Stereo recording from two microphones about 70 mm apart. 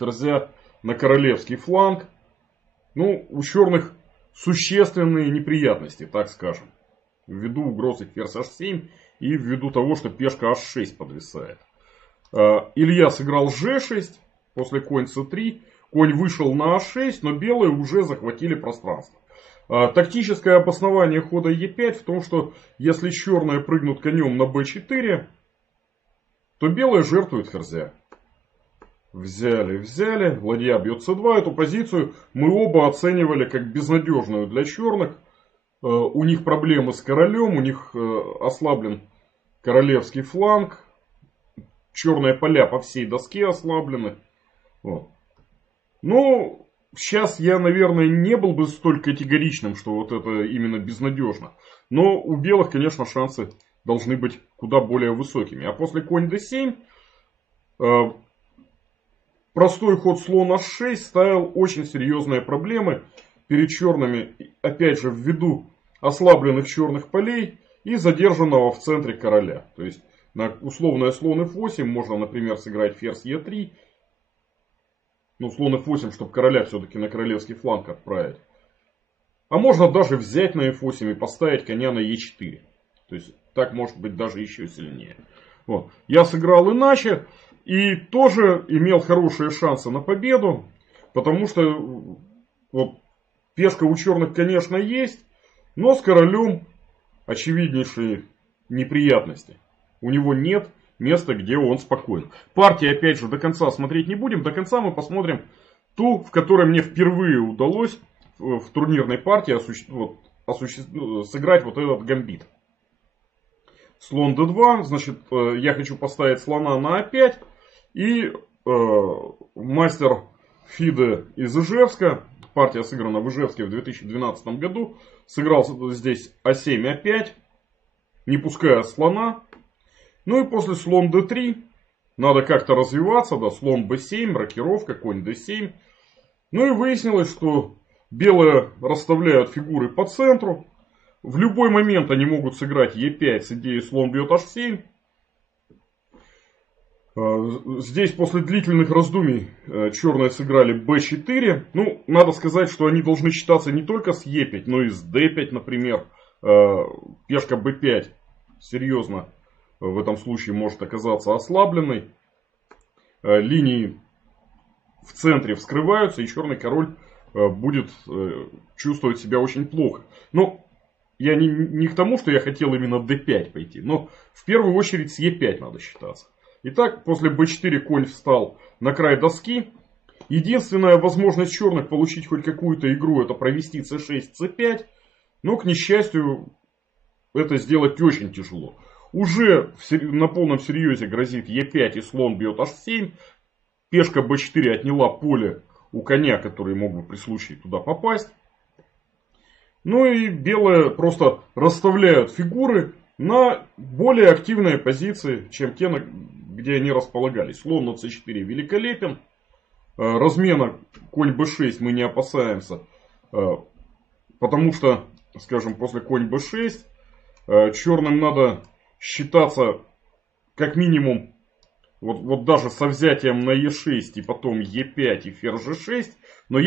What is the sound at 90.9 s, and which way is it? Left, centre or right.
Speech, centre.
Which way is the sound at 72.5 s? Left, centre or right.
Centre.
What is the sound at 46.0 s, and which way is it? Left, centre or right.
Speech, centre.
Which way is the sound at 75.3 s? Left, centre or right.
Centre.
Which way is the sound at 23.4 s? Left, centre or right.
Centre.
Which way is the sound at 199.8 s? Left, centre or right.
Centre.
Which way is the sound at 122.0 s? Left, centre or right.
Centre.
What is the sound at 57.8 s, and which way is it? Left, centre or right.
Speech, centre.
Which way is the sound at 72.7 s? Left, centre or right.
Centre.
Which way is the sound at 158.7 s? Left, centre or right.
Centre.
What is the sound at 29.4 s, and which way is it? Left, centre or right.
Speech, centre.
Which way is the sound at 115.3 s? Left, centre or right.
Centre.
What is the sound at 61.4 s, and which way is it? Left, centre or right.
Speech, centre.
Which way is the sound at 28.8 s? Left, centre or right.
Centre.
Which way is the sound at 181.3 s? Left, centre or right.
Centre.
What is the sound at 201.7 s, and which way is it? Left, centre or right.
A man's voice, centre.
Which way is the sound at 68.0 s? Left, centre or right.
Centre.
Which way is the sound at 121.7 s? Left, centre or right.
Centre.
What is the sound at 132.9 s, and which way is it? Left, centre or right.
Speech, centre.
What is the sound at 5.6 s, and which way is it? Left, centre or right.
Speech, centre.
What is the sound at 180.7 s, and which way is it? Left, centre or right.
Speech, centre.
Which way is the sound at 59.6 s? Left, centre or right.
Centre.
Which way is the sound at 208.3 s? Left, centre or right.
Centre.